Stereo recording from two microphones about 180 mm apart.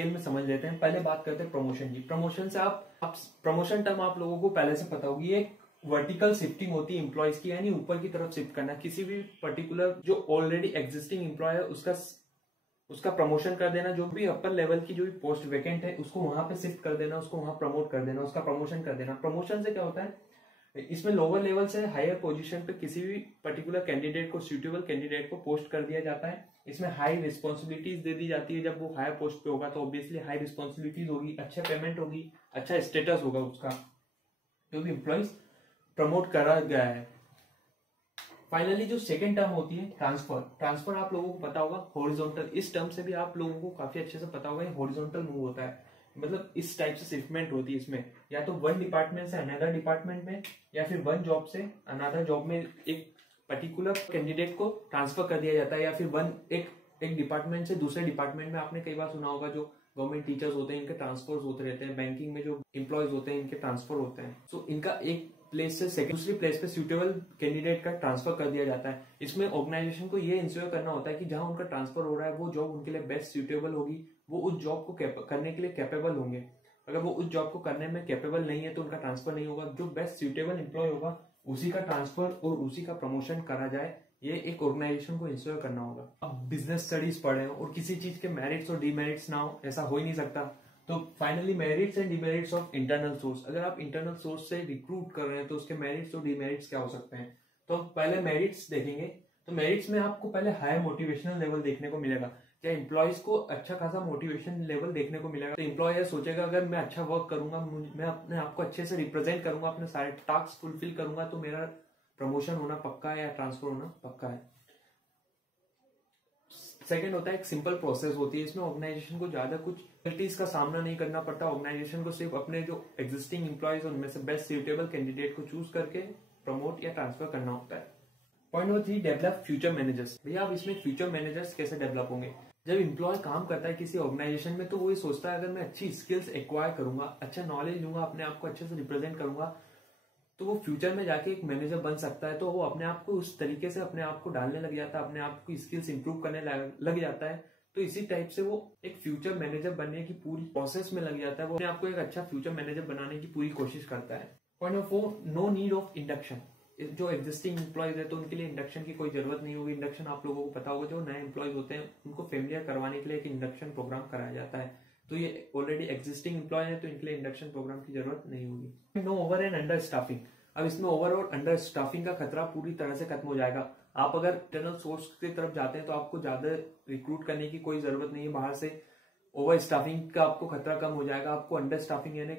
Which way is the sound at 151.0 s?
10° left (ahead or behind).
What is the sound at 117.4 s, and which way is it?
Speech, 15° left (ahead or behind).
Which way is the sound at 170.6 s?
15° left (ahead or behind).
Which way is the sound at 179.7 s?
15° left (ahead or behind).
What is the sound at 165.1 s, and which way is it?
Speech, 15° left (ahead or behind).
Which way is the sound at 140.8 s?
10° left (ahead or behind).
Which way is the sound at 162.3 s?
15° left (ahead or behind).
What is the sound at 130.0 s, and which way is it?
Speech, 15° left (ahead or behind).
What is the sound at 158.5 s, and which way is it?
Speech, 15° left (ahead or behind).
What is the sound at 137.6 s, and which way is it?
Speech, 10° left (ahead or behind).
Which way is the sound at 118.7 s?
10° left (ahead or behind).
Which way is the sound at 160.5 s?
15° left (ahead or behind).